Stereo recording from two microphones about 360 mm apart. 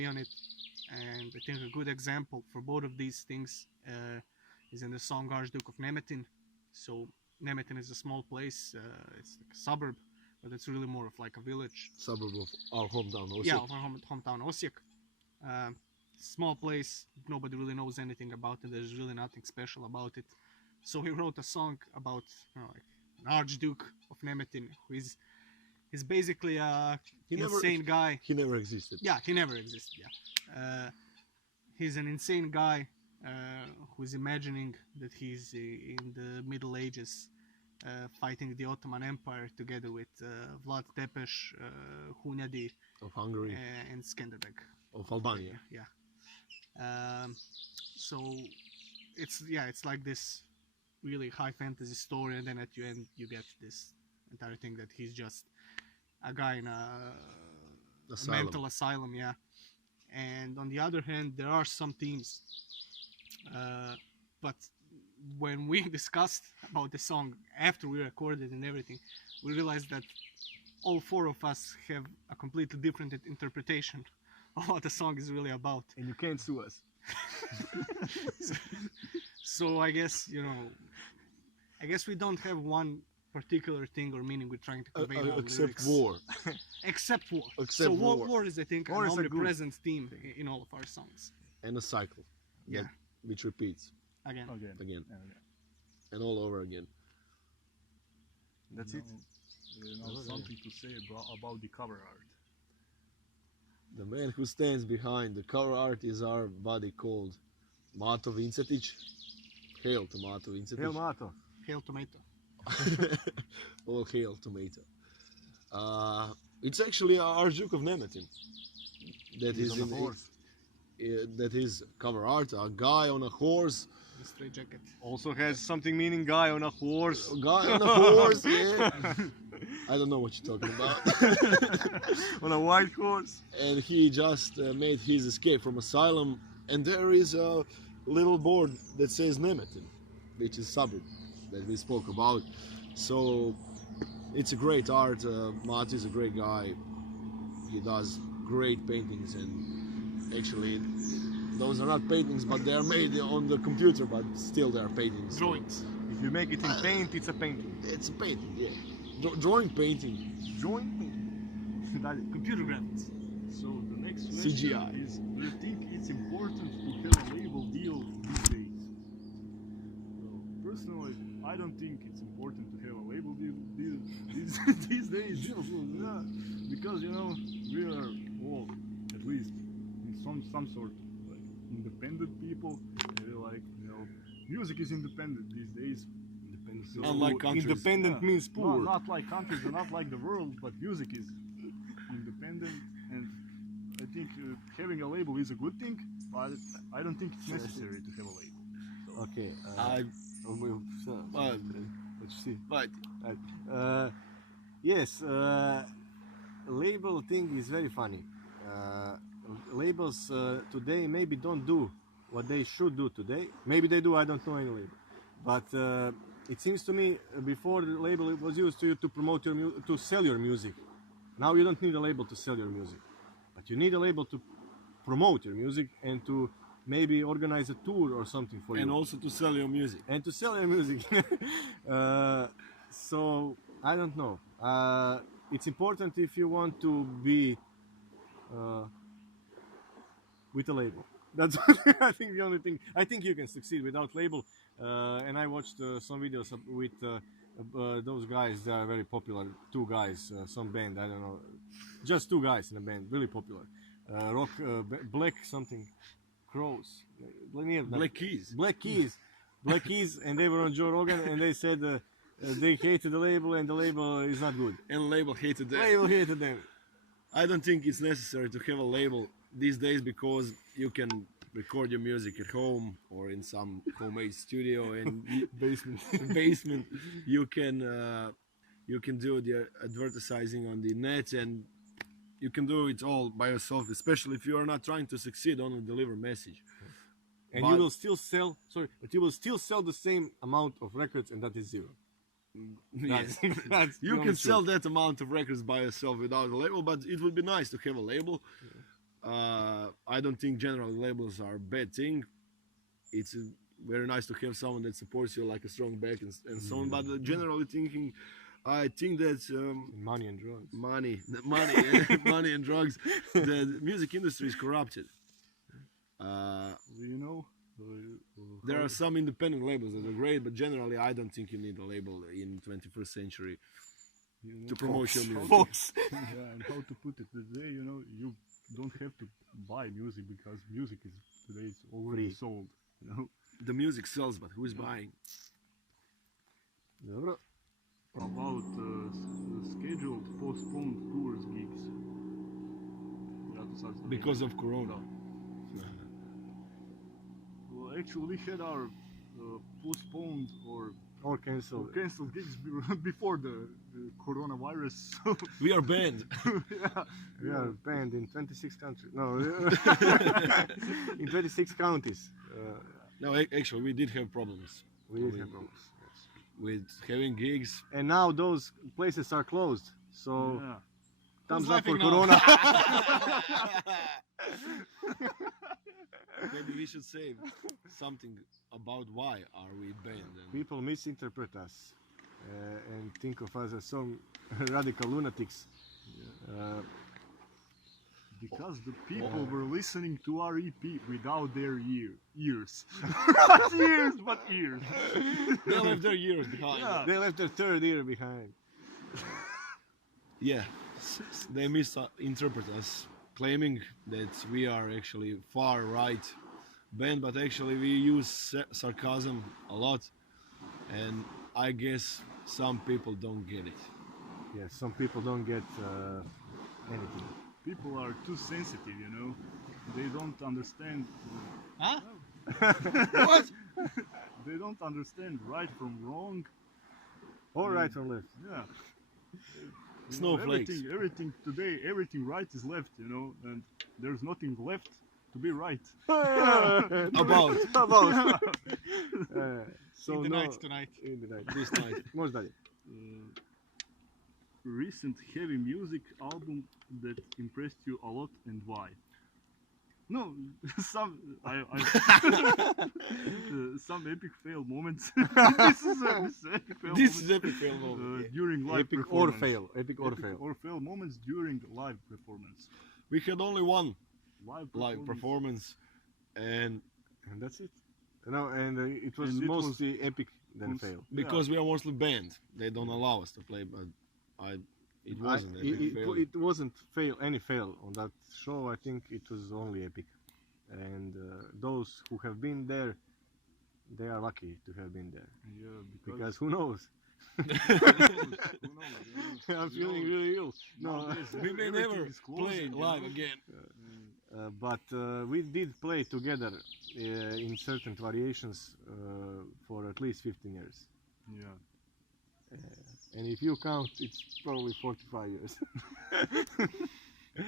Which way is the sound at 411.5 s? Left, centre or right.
Centre.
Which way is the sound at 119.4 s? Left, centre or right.
Centre.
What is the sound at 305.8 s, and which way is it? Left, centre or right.
Speech, right.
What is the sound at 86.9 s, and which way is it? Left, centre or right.
Speech, right.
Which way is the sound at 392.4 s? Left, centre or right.
Centre.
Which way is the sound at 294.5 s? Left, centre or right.
Right.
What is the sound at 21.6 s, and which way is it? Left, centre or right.
Speech, right.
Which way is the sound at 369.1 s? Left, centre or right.
Centre.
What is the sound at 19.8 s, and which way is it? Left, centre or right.
Speech, right.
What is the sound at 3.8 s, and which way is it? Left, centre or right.
Speech, right.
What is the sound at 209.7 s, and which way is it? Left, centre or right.
Speech, centre.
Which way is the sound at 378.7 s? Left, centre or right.
Right.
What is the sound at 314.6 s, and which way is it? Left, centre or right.
Speech, right.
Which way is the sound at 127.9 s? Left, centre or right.
Centre.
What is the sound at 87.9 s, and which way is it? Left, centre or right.
Speech, right.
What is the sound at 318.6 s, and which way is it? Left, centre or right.
Speech, right.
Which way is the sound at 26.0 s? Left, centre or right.
Right.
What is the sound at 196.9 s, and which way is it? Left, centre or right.
A man's voice, centre.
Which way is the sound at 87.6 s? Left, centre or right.
Centre.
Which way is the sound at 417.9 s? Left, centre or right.
Centre.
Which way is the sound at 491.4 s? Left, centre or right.
Right.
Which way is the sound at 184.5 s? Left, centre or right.
Centre.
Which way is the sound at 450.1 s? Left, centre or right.
Centre.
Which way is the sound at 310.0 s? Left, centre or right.
Centre.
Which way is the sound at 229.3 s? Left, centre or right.
Centre.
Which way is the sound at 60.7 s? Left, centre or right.
Right.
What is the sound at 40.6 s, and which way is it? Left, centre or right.
Speech, right.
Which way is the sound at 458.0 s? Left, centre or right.
Centre.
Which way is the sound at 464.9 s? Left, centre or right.
Right.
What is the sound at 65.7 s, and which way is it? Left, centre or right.
Speech, right.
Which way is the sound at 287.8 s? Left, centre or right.
Centre.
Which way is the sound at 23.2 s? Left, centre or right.
Right.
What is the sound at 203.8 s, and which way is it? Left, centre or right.
A man's voice, centre.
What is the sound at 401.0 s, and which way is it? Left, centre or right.
Speech, centre.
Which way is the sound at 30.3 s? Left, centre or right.
Right.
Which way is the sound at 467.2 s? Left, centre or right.
Centre.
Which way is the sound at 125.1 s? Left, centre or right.
Centre.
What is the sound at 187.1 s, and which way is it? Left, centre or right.
Speech, right.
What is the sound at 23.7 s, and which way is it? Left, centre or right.
Speech, right.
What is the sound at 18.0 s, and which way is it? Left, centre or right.
Speech, right.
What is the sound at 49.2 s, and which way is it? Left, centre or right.
Speech, right.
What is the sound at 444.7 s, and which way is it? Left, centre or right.
Speech, centre.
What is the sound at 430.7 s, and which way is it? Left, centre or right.
Speech, centre.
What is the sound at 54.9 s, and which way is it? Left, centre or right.
Speech, right.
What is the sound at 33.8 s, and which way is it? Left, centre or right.
Speech, right.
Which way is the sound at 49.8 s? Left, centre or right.
Right.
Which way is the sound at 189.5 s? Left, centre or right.
Right.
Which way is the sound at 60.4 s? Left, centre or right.
Right.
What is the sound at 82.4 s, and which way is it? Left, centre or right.
Speech, right.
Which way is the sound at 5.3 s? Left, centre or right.
Right.